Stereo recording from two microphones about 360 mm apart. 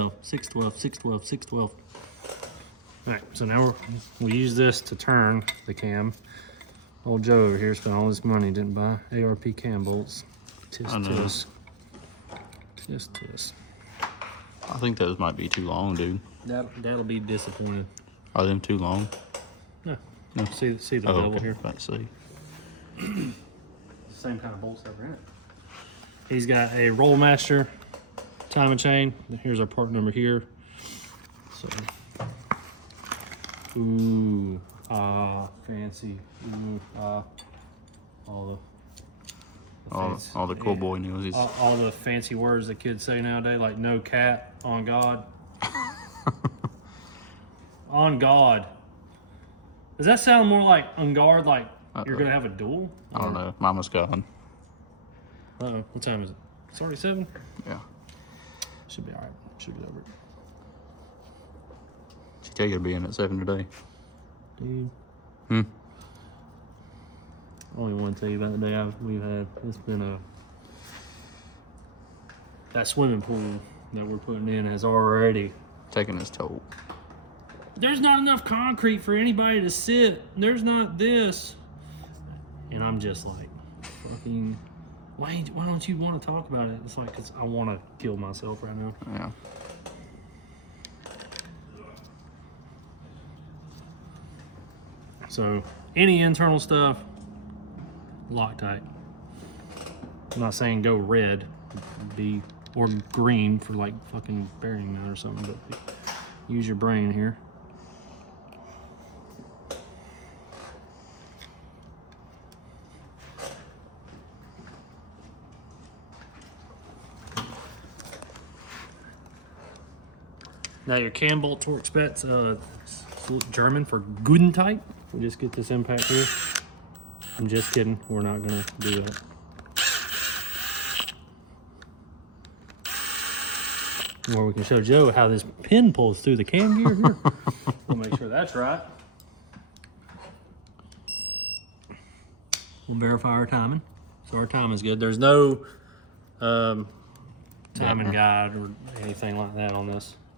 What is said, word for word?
six twelve, six twelve, six twelve. All right, so now we're, we use this to turn the cam. Old Joe over here spent all his money, didn't buy A R P cam bolts. Tisk, tisk. Tisk, tisk. I think those might be too long, dude. That, that'll be disappointing. Are them too long? No. No. See, see the oh, bevel okay. here? Let's see. Same kind of bolts that were in it. He's got a Rollmaster timing chain. Here's our part number here. So, ooh, ah, fancy. Ooh, ah, all the, the all, fancy, all the cool boy news. All, all the fancy words that kids say nowadays, like no cat, on God. On God. Does that sound more like on guard, like uh-oh. You're gonna have a duel? I don't know. Mama's gone. Uh oh. What time is it? It's already seven? Yeah. Should be all right. Should be over it. She tell you to be in at seven today. Dude. Hmm. I only want to tell you about the day I've, we've had. It's been a. That swimming pool that we're putting in has already taken its toll. There's not enough concrete for anybody to sit. There's not this. And I'm just like, fucking, why, why don't you want to talk about it? It's like, because I want to kill myself right now. Yeah. So, any internal stuff, Loctite. I'm not saying go red, be or green for like fucking bearing nut or something, but use your brain here. Now your cam bolt torque specs, uh, German for Guten type. We just get this impact here. I'm just kidding. We're not gonna do that. Or we can show Joe how this pin pulls through the cam gear here. We'll make sure that's right. We'll verify our timing. So our timing's good. There's no um, timing guide or anything like that on this.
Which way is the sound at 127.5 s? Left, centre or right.
Centre.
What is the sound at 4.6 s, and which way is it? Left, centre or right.
Speech, right.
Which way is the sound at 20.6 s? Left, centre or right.
Right.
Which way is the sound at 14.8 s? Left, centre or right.
Centre.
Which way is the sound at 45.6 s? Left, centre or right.
Centre.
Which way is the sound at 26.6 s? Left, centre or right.
Right.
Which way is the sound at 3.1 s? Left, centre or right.
Right.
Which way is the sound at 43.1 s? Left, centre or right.
Right.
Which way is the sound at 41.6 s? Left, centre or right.
Right.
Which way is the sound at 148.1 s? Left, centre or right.
Right.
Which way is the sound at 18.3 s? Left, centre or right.
Centre.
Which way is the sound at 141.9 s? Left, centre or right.
Right.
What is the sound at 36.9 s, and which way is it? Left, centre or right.
Speech, right.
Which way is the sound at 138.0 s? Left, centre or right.
Right.